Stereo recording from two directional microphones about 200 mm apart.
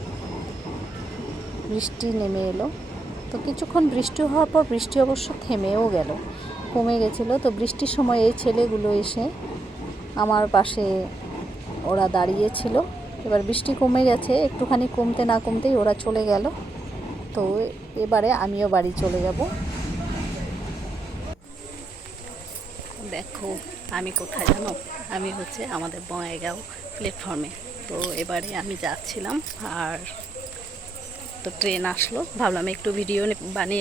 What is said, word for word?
বৃষ্টি নেমে এলো। তো কিছুক্ষণ বৃষ্টি হওয়ার পর বৃষ্টি অবশ্য থেমেও গেল, কমে গেছিলো। তো বৃষ্টির সময় এই ছেলেগুলো এসে আমার পাশে ওরা দাঁড়িয়েছিল। এবার বৃষ্টি কমে গেছে, একটুখানি কমতে না কমতেই ওরা চলে গেল। তো এবারে আমিও বাড়ি চলে যাব। দেখো আমি কোথায় জানো, আমি হচ্ছে আমাদের বঙ্গাইগাঁও প্ল্যাটফর্মে। তো এবারে আমি যাচ্ছিলাম, আর তো ট্রেন আসলো, ভাবলাম একটু ভিডিও বানিয়ে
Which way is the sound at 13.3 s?
25° left (ahead or behind).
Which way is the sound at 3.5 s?
Centre (ahead or behind).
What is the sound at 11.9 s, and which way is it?
A woman's voice, 25° left (ahead or behind).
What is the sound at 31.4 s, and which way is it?
Speech, 5° left (ahead or behind).